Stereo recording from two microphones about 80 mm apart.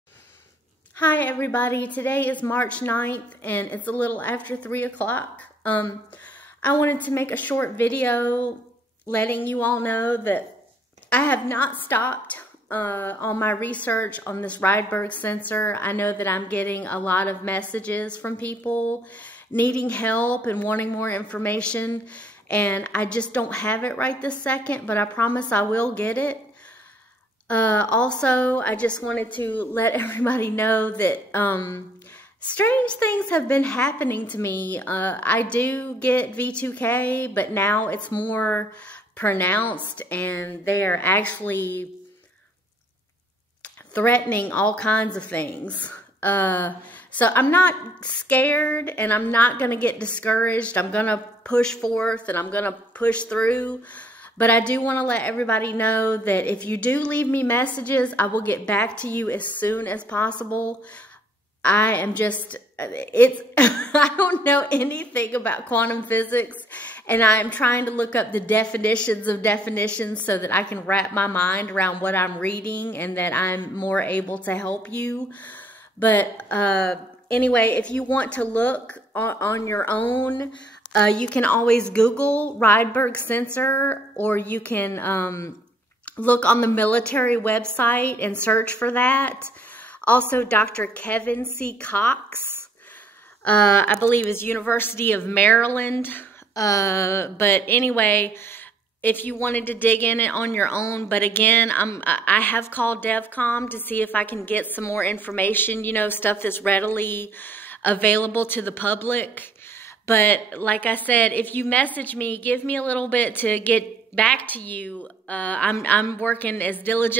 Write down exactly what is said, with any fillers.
Hi everybody, today is March ninth and it's a little after three o'clock. Um, I wanted to make a short video letting you all know that I have not stopped uh, on my research on this Rydberg sensor. I know that I'm getting a lot of messages from people needing help and wanting more information, and I just don't have it right this second, but I promise I will get it. Uh, also, I just wanted to let everybody know that um, strange things have been happening to me. Uh, I do get V two K, but now it's more pronounced and they're actually threatening all kinds of things. Uh, so I'm not scared and I'm not going to get discouraged. I'm going to push forth and I'm going to push through. But I do want to let everybody know that if you do leave me messages, I will get back to you as soon as possible. I am just, it's, I don't know anything about quantum physics, and I am trying to look up the definitions of definitions so that I can wrap my mind around what I'm reading and that I'm more able to help you. But uh, anyway, if you want to look on, on your own, Uh, you can always Google Rydberg sensor, or you can um, look on the military website and search for that. Also, Doctor Kevin C. Cox, uh, I believe is University of Maryland. Uh, but anyway, if you wanted to dig in it on your own, but again, I'm, I have called DEVCOM to see if I can get some more information, you know, stuff that's readily available to the public. But like I said, if you message me, give me a little bit to get back to you. Uh, I'm, I'm working as diligently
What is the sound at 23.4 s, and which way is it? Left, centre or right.
A woman's voice, centre.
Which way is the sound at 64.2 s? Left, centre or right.
Left.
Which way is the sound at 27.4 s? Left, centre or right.
Centre.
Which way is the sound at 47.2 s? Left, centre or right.
Left.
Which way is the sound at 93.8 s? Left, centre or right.
Left.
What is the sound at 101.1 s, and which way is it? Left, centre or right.
A woman's voice, left.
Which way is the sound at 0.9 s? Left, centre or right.
Left.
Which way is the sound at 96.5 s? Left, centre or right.
Left.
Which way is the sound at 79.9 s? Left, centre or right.
Left.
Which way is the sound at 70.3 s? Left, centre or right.
Left.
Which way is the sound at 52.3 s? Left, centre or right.
Left.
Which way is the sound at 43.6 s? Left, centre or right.
Centre.